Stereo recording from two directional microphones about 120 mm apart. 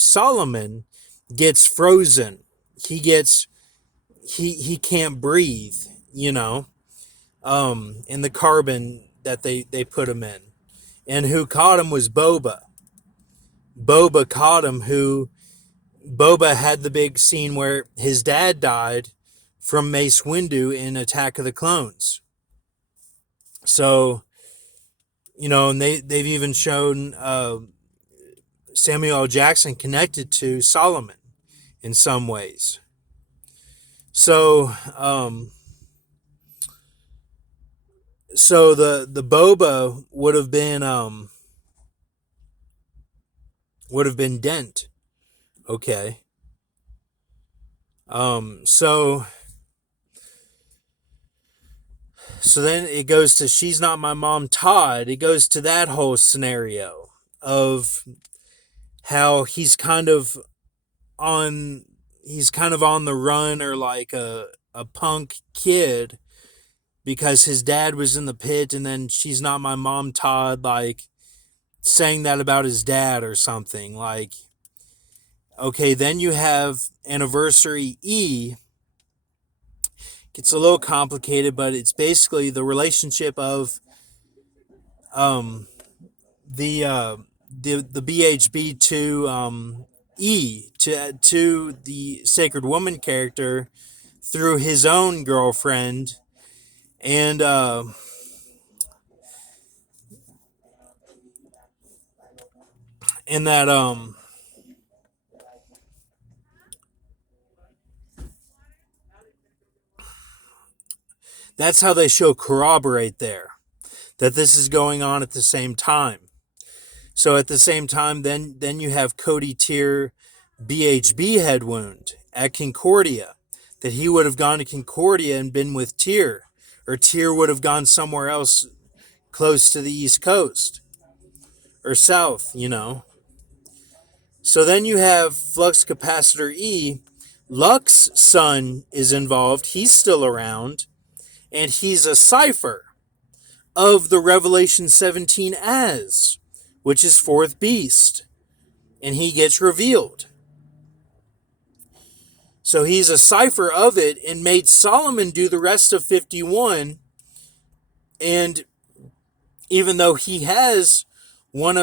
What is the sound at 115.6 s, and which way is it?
Speech, 40° right (ahead or behind).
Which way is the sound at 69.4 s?
40° right (ahead or behind).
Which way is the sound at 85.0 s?
40° right (ahead or behind).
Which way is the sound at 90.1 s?
40° right (ahead or behind).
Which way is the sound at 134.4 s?
40° right (ahead or behind).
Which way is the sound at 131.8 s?
40° right (ahead or behind).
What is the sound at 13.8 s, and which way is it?
Speech, 35° right (ahead or behind).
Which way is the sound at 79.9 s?
40° right (ahead or behind).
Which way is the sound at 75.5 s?
40° right (ahead or behind).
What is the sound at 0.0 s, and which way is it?
Speech, 35° right (ahead or behind).